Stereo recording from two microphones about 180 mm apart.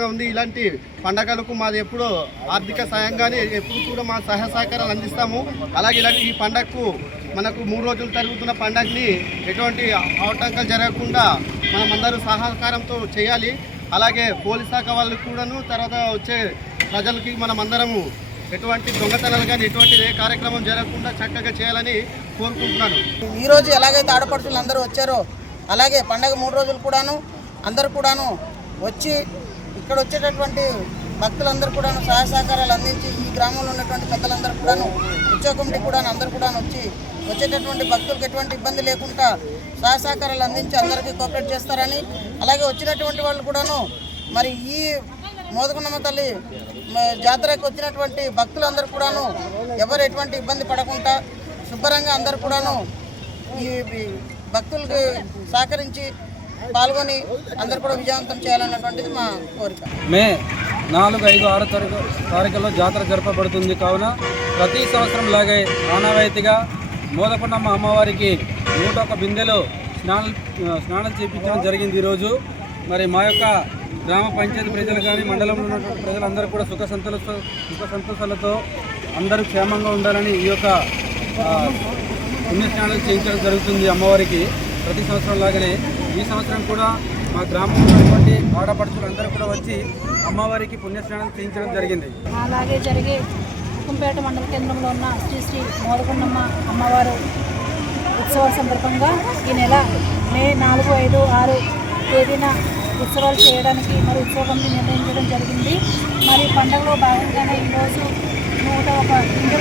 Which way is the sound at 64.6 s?
Centre (ahead or behind).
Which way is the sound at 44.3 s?
15° right (ahead or behind).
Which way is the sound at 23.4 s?
10° right (ahead or behind).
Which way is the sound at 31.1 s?
15° right (ahead or behind).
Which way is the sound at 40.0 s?
10° right (ahead or behind).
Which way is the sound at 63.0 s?
30° right (ahead or behind).